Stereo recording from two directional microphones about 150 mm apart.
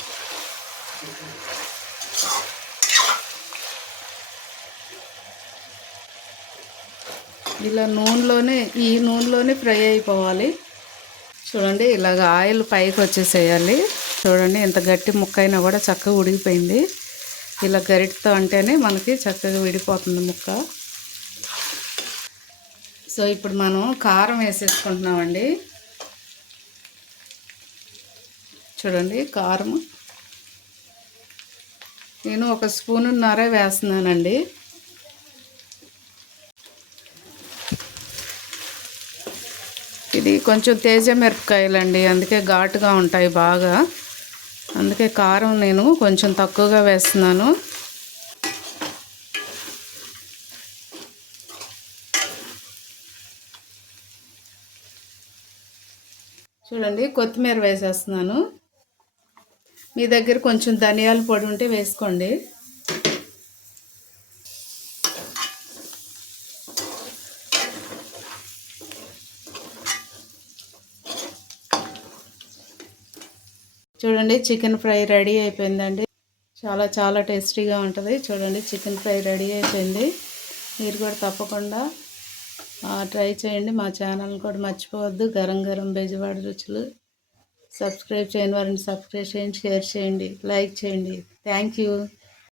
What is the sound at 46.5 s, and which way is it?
Speech, 90° left.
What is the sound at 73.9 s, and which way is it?
Speech, 35° left (ahead or behind).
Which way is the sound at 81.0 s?
35° left (ahead or behind).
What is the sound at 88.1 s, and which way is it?
Speech, 40° left (ahead or behind).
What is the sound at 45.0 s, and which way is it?
Speech, 90° left.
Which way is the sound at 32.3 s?
90° left.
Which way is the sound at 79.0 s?
30° left (ahead or behind).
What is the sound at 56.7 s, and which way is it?
Speech, 30° left (ahead or behind).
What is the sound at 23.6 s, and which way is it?
Speech, 55° left (ahead or behind).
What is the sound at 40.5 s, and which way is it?
Speech, 90° left.